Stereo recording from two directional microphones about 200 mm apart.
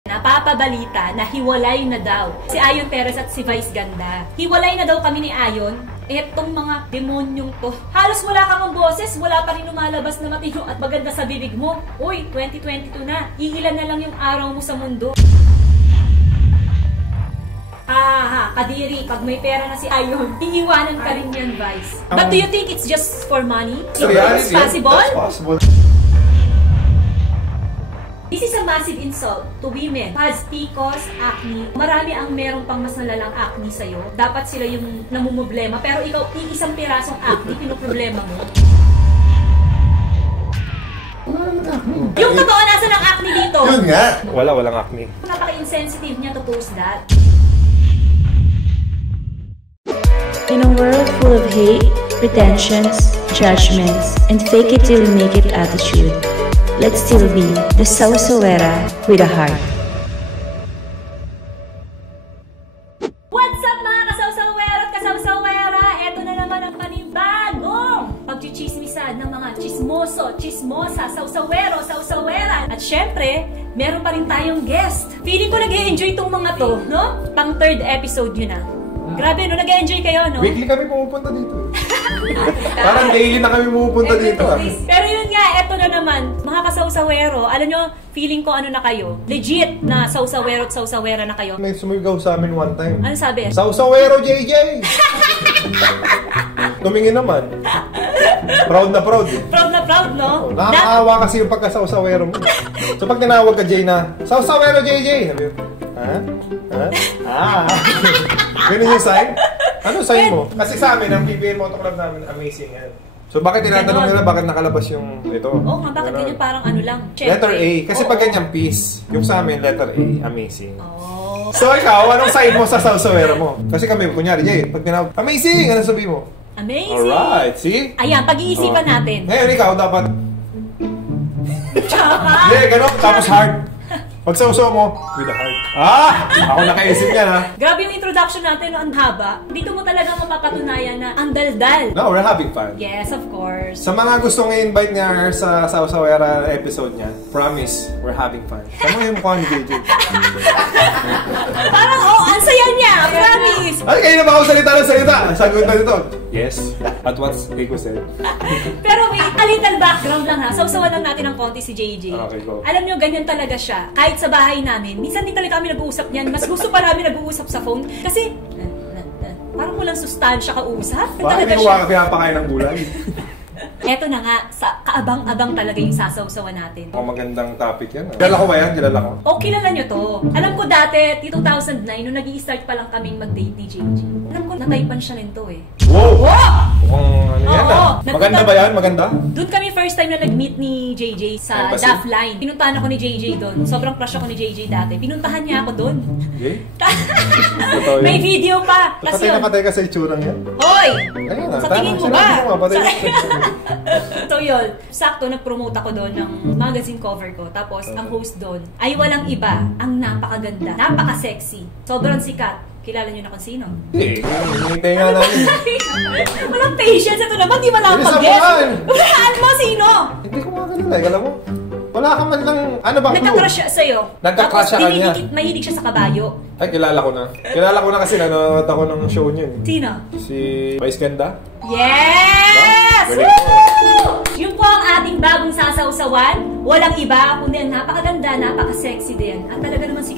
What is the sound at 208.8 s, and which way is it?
A woman's voice, 40° right (ahead or behind).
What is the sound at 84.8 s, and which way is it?
Speech, 45° right (ahead or behind).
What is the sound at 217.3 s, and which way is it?
Speech, 30° right (ahead or behind).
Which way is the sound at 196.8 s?
45° right (ahead or behind).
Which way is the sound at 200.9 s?
Centre (ahead or behind).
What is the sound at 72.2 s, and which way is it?
A woman's voice, 45° right (ahead or behind).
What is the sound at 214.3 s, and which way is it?
Speech, 15° left (ahead or behind).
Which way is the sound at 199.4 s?
25° left (ahead or behind).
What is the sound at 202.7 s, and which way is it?
A woman's voice, 35° right (ahead or behind).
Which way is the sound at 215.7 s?
Centre (ahead or behind).